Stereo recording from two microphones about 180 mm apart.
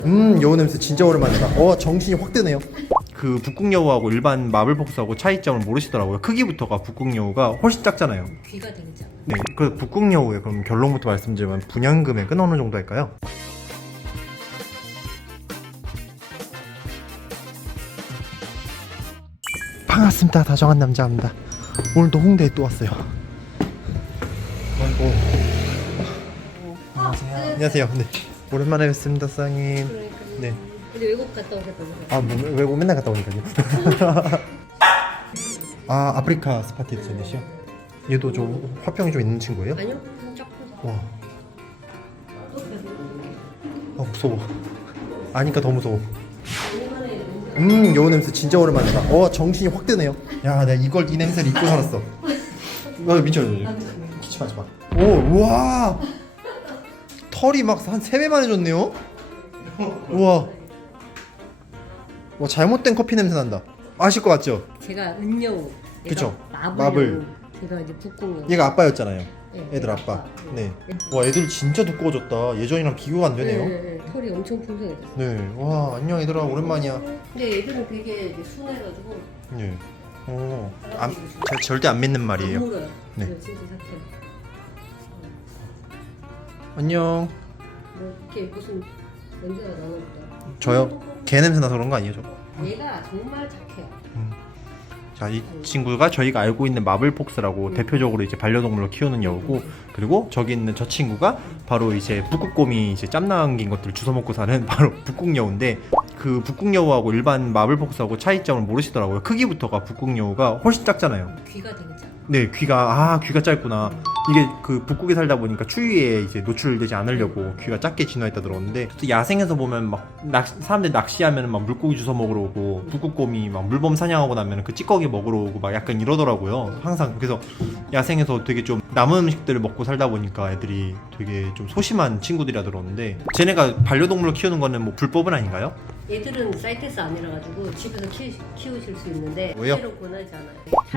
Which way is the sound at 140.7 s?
Centre (ahead or behind).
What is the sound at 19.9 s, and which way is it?
Speech, 10° left (ahead or behind).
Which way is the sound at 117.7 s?
5° left (ahead or behind).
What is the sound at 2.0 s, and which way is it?
Speech, 15° left (ahead or behind).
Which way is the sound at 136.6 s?
40° left (ahead or behind).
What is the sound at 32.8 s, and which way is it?
Speech, 15° left (ahead or behind).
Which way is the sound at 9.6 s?
10° left (ahead or behind).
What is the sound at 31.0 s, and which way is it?
Speech, 70° right (ahead or behind).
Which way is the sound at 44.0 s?
10° right (ahead or behind).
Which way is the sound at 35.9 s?
20° right (ahead or behind).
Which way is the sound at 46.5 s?
Centre (ahead or behind).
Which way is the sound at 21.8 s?
Centre (ahead or behind).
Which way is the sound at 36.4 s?
35° right (ahead or behind).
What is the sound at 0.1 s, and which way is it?
Speech, 5° left (ahead or behind).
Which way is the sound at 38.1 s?
10° right (ahead or behind).